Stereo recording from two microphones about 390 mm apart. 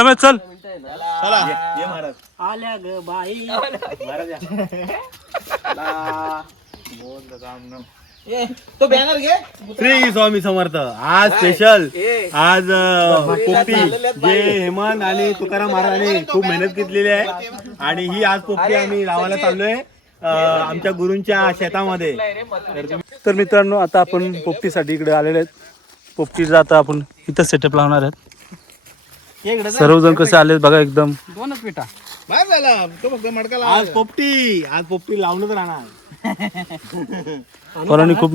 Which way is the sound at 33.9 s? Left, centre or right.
Centre.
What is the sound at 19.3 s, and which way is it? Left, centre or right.
Speech, centre.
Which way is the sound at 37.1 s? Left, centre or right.
Right.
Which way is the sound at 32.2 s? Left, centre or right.
Centre.